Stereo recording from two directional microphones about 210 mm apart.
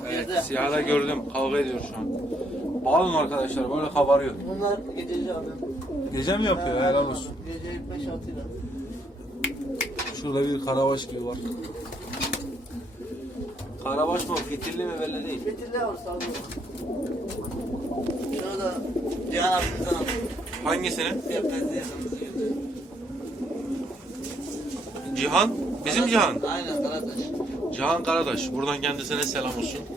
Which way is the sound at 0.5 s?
10° left (ahead or behind).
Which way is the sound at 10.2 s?
20° left (ahead or behind).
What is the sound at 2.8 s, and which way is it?
A man's voice, 5° left (ahead or behind).